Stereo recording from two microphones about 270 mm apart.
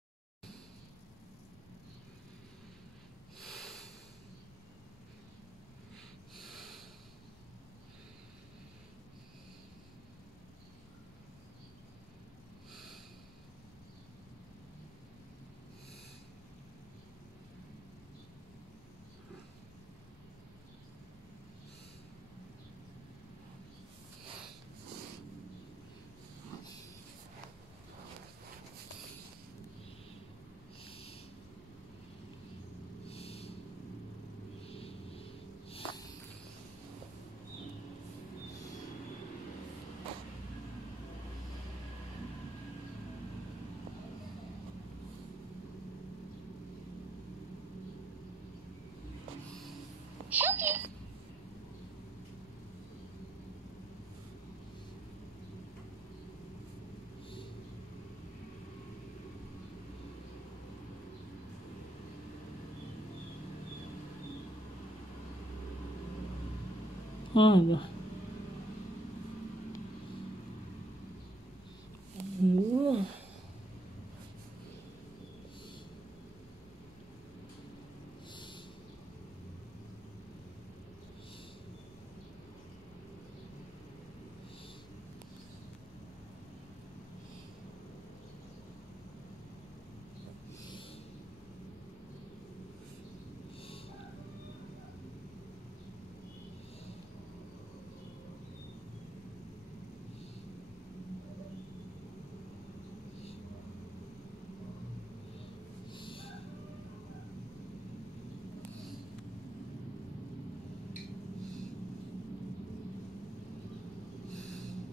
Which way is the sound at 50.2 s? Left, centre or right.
Centre.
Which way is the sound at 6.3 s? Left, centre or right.
Centre.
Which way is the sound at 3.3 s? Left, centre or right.
Centre.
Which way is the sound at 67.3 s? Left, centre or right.
Centre.